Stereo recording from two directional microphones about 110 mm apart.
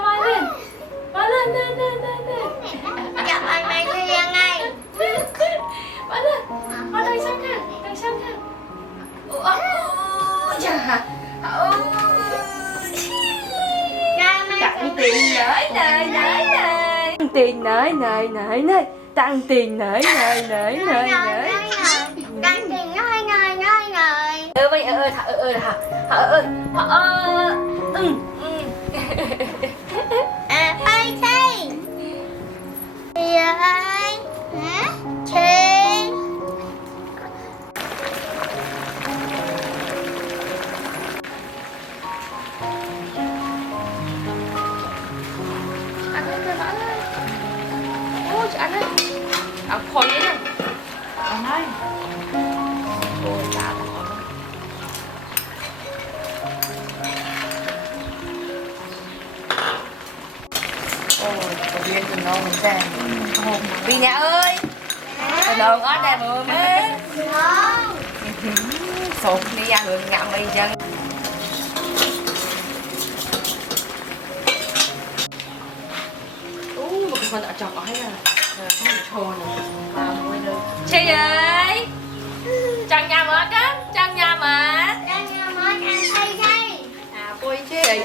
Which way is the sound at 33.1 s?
5° left (ahead or behind).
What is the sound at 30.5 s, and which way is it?
Music, centre (ahead or behind).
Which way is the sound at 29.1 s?
15° right (ahead or behind).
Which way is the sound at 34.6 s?
5° right (ahead or behind).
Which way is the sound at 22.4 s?
10° right (ahead or behind).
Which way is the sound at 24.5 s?
25° right (ahead or behind).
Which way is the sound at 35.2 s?
10° left (ahead or behind).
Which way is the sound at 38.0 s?
5° left (ahead or behind).